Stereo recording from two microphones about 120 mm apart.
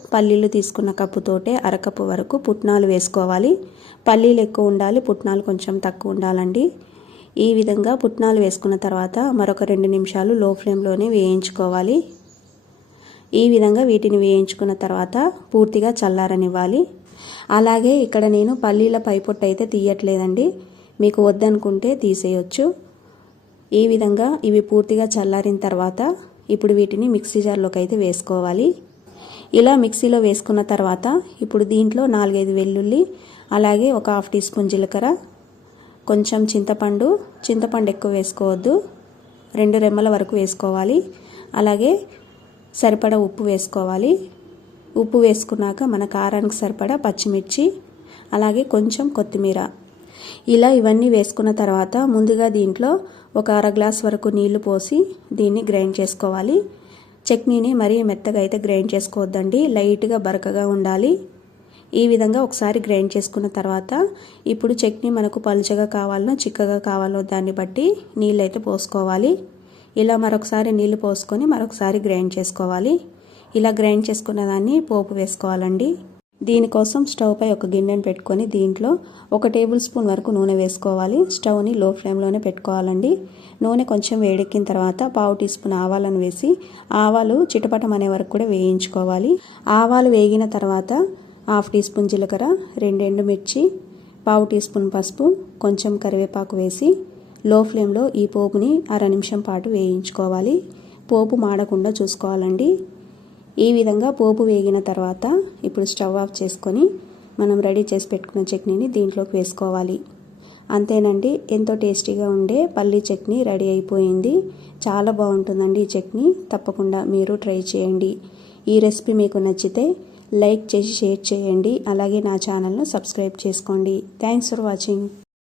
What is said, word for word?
పల్లీలు తీసుకున్న కప్పుతోటే అరకప్పు వరకు పుట్నాలు వేసుకోవాలి. పల్లీలు ఎక్కువ ఉండాలి, పుట్నాలు కొంచెం తక్కువ ఉండాలండి. ఈ విధంగా పుట్నాలు వేసుకున్న తర్వాత మరొక రెండు నిమిషాలు లో ఫ్లేమ్లోనే వేయించుకోవాలి. ఈ విధంగా వీటిని వేయించుకున్న తర్వాత పూర్తిగా చల్లారనివ్వాలి. అలాగే ఇక్కడ నేను పల్లీల పైపొట్టు అయితే తీయట్లేదండి, మీకు వద్దనుకుంటే తీసేయొచ్చు. ఈ విధంగా ఇవి పూర్తిగా చల్లారిన తర్వాత ఇప్పుడు వీటిని మిక్సీ జార్లోకి అయితే వేసుకోవాలి. ఇలా మిక్సీలో వేసుకున్న తర్వాత ఇప్పుడు దీంట్లో నాలుగైదు వెల్లుల్లి, అలాగే ఒక హాఫ్ టీ స్పూన్ జీలకర్ర, కొంచెం చింతపండు, చింతపండు ఎక్కువ వేసుకోవద్దు, రెండు రెమ్మల వరకు వేసుకోవాలి. అలాగే సరిపడా ఉప్పు వేసుకోవాలి. ఉప్పు వేసుకున్నాక మన కారానికి సరిపడా పచ్చిమిర్చి, అలాగే కొంచెం కొత్తిమీర. ఇలా ఇవన్నీ వేసుకున్న తర్వాత ముందుగా దీంట్లో ఒక అర గ్లాస్ వరకు నీళ్లు పోసి దీన్ని గ్రైండ్ చేసుకోవాలి. చట్నీని మరీ మెత్తగా అయితే గ్రైండ్ చేసుకోవద్దండి, లైట్గా బరకగా ఉండాలి. ఈ విధంగా ఒకసారి గ్రైండ్ చేసుకున్న తర్వాత ఇప్పుడు చట్నీ మనకు పలుచగా కావాలనో చిక్కగా కావాలో దాన్ని బట్టి నీళ్ళు అయితే పోసుకోవాలి. ఇలా మరొకసారి నీళ్లు పోసుకొని మరొకసారి గ్రైండ్ చేసుకోవాలి. ఇలా గ్రైండ్ చేసుకున్న దాన్ని పోపు వేసుకోవాలండి. దీనికోసం స్టవ్ పై ఒక గిన్నెను పెట్టుకొని దీంట్లో ఒక టేబుల్ స్పూన్ వరకు నూనె వేసుకోవాలి. స్టవ్ని లో ఫ్లేమ్లోనే పెట్టుకోవాలండి. నూనె కొంచెం వేడెక్కిన తర్వాత పావు టీ స్పూన్ ఆవాలను వేసి ఆవాలు చిటపటం అనే వరకు కూడా వేయించుకోవాలి. ఆవాలు వేగిన తర్వాత హాఫ్ టీ స్పూన్ జీలకర్ర, రెండు ఎండుమిర్చి, పావు టీ స్పూన్ పసుపు, కొంచెం కరివేపాకు వేసి లో ఫ్లేమ్లో ఈ పోపుని అర నిమిషం పాటు వేయించుకోవాలి. పోపు మాడకుండా చూసుకోవాలండి. ఈ విధంగా పోపు వేగిన తర్వాత ఇప్పుడు స్టవ్ ఆఫ్ చేసుకొని మనం రెడీ చేసి పెట్టుకున్న చట్నీని దీంట్లోకి వేసుకోవాలి. అంతేనండి, ఎంతో టేస్టీగా ఉండే పల్లీ చట్నీ రెడీ అయిపోయింది. చాలా బాగుంటుందండి ఈ చట్నీ, తప్పకుండా మీరు ట్రై చేయండి. ఈ రెసిపీ మీకు నచ్చితే లైక్ చేసి షేర్ చేయండి. అలాగే నా ఛానల్ను సబ్స్క్రైబ్ చేసుకోండి. Thanks for watching.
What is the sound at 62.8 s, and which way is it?
A woman's voice, 50° left (ahead or behind).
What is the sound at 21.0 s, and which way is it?
Speech, 40° left (ahead or behind).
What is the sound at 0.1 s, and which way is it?
A woman's voice, 55° left (ahead or behind).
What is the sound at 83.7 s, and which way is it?
A woman's voice, 45° left (ahead or behind).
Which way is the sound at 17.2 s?
40° left (ahead or behind).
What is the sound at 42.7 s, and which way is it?
A woman's voice, 50° left (ahead or behind).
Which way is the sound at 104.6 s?
45° left (ahead or behind).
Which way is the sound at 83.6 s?
30° left (ahead or behind).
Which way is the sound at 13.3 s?
50° left (ahead or behind).